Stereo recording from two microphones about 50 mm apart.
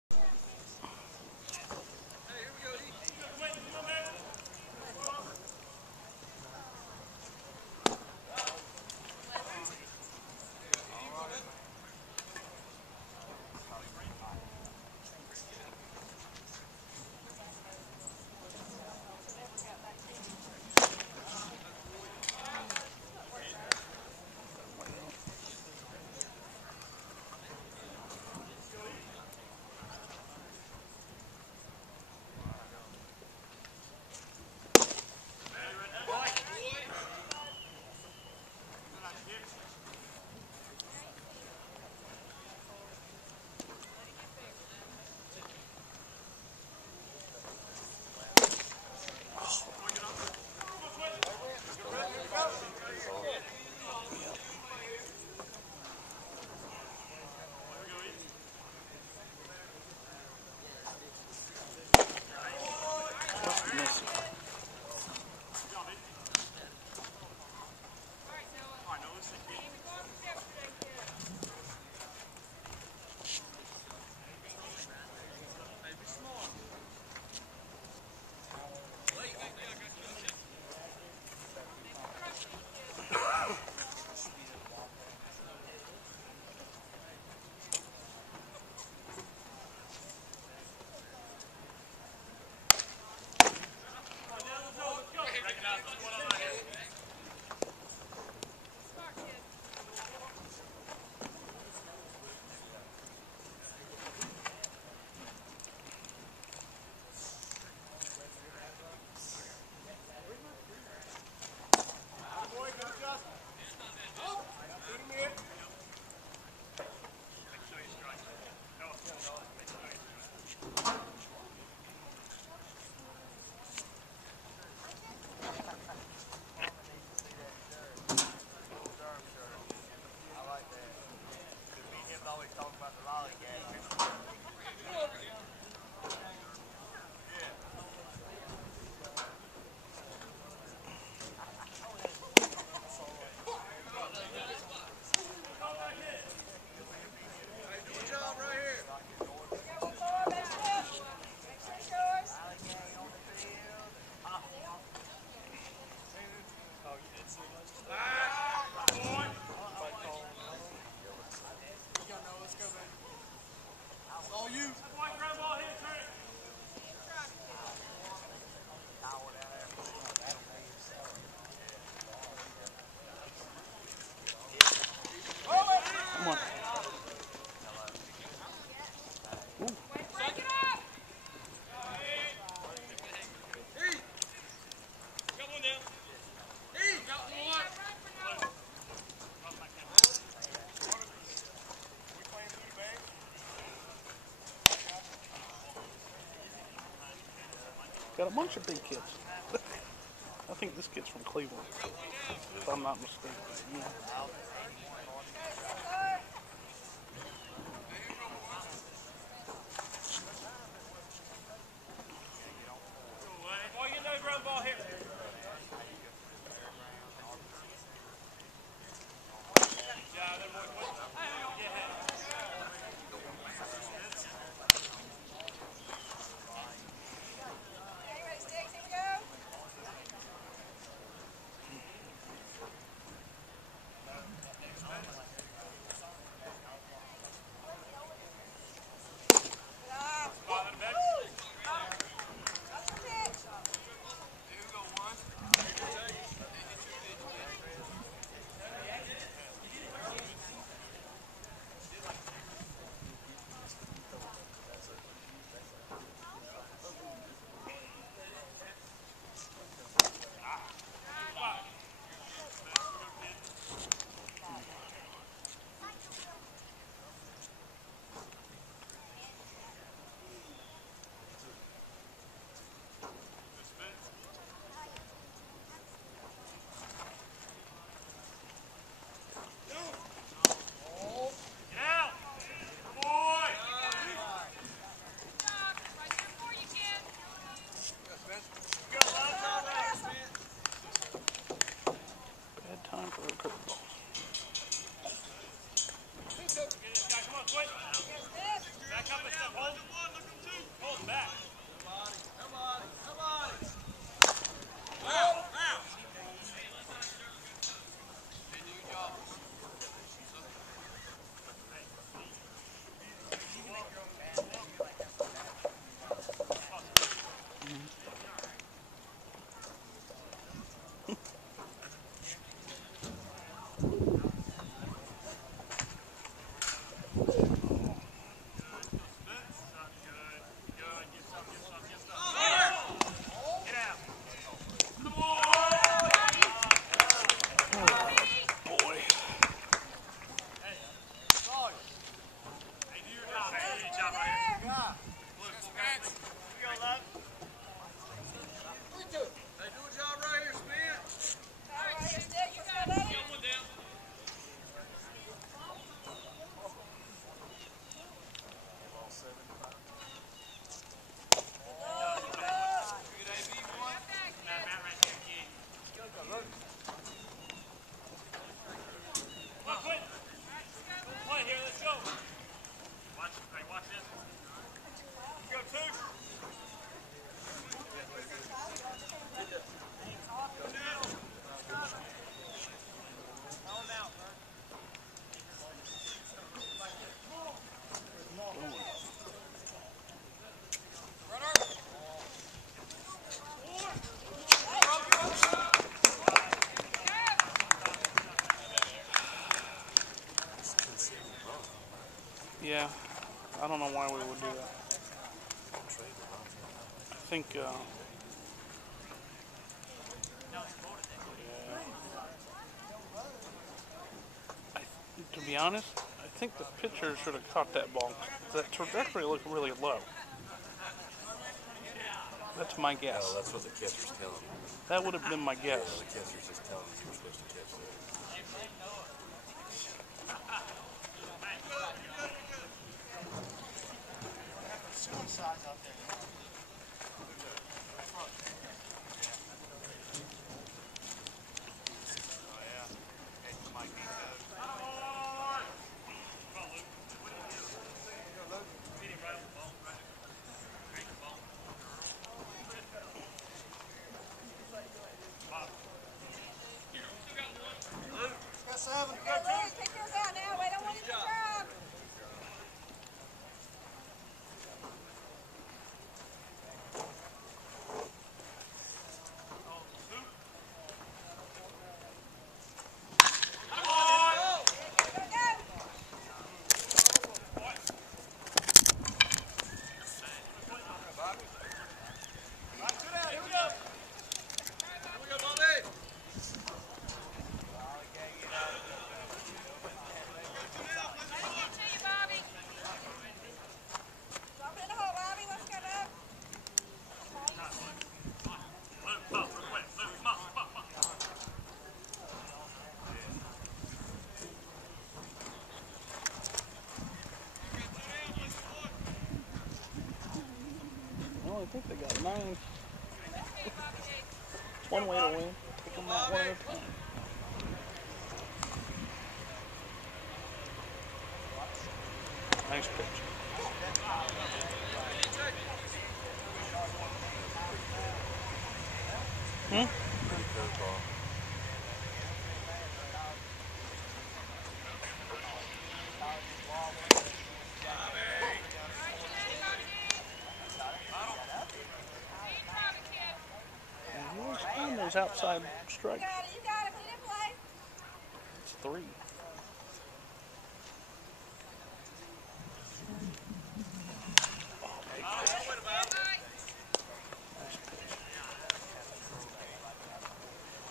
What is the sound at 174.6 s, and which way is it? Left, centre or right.
Whip, centre.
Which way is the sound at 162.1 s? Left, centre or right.
Left.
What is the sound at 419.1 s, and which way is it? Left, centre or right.
Speech, centre.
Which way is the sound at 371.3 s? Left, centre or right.
Right.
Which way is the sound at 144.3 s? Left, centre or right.
Centre.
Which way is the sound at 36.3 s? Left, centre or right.
Left.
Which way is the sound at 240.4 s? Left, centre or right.
Right.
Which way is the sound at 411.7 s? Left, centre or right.
Right.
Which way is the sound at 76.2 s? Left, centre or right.
Right.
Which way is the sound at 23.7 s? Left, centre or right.
Centre.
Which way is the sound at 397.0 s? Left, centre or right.
Left.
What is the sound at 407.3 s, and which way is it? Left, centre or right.
Speech, right.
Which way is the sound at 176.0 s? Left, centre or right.
Right.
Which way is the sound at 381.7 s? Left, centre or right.
Right.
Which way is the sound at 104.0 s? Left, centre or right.
Left.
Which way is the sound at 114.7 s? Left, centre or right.
Right.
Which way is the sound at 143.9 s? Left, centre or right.
Left.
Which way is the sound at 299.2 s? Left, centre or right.
Right.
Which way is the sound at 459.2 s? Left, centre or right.
Left.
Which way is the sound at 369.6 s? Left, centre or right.
Right.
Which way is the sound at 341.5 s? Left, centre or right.
Right.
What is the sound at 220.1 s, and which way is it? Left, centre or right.
Clip-clop, right.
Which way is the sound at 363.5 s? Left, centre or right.
Left.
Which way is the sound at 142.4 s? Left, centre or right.
Centre.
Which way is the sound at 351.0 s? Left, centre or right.
Right.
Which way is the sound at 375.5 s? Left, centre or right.
Left.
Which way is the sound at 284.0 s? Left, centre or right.
Left.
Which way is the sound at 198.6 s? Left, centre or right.
Right.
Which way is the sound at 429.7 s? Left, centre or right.
Left.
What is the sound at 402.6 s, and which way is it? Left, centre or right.
Speech, right.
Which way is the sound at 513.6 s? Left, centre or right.
Left.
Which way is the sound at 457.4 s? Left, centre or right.
Centre.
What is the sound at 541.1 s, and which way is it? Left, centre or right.
Clip-clop, left.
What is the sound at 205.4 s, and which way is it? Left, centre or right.
Vehicle, left.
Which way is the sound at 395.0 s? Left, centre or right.
Left.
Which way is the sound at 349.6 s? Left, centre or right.
Right.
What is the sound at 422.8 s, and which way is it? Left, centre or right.
Speech, centre.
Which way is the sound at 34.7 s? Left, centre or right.
Centre.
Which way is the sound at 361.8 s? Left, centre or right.
Left.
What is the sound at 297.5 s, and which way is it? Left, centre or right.
Music, left.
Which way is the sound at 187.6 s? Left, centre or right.
Left.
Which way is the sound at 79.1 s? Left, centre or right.
Left.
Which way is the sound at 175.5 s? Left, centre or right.
Right.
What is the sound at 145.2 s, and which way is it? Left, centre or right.
Basketball bounce, right.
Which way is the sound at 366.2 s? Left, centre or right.
Left.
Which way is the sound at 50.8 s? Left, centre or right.
Right.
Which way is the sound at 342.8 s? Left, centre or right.
Left.